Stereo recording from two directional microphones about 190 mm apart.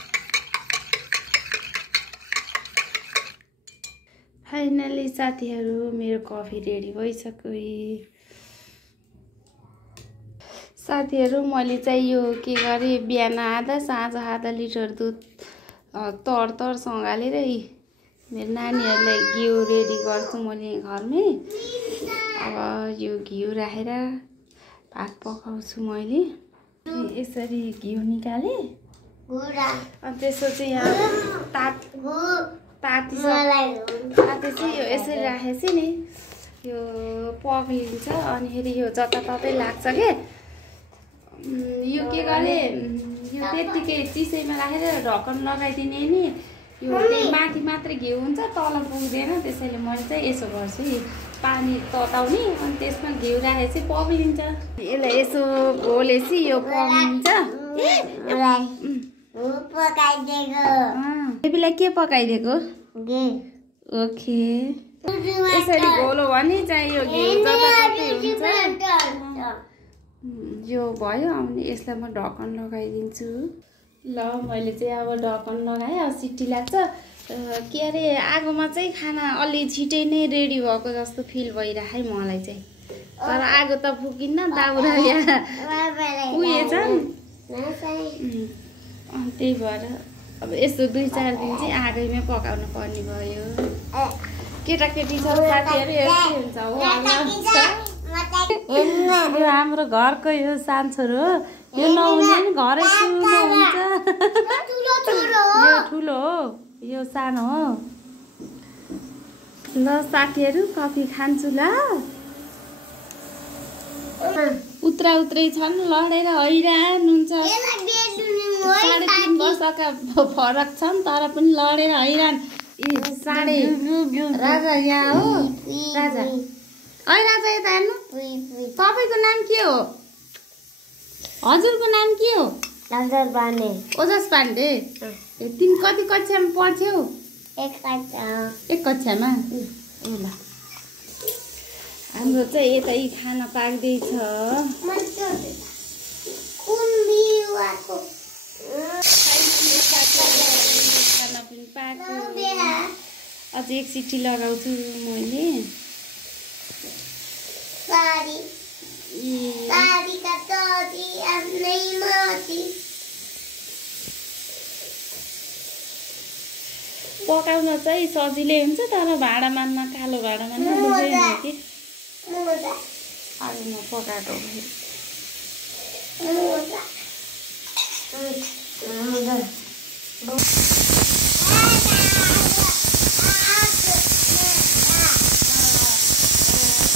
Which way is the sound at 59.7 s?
25° left (ahead or behind).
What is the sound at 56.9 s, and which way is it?
A child's voice, 20° left (ahead or behind).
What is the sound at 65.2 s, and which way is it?
Child singing, 25° left (ahead or behind).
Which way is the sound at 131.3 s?
30° right (ahead or behind).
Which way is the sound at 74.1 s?
20° right (ahead or behind).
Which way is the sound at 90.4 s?
25° right (ahead or behind).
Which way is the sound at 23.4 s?
5° right (ahead or behind).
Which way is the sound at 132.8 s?
15° right (ahead or behind).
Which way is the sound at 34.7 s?
5° left (ahead or behind).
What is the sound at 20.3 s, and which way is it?
A child's voice, centre (ahead or behind).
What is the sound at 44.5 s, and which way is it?
A woman's voice, 20° left (ahead or behind).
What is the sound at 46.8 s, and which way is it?
A child's voice, 20° left (ahead or behind).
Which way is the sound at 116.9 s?
30° right (ahead or behind).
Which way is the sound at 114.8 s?
30° right (ahead or behind).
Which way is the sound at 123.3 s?
15° right (ahead or behind).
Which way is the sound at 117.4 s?
20° right (ahead or behind).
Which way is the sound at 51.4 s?
25° left (ahead or behind).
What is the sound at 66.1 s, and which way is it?
A woman's voice, 10° left (ahead or behind).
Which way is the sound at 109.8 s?
10° right (ahead or behind).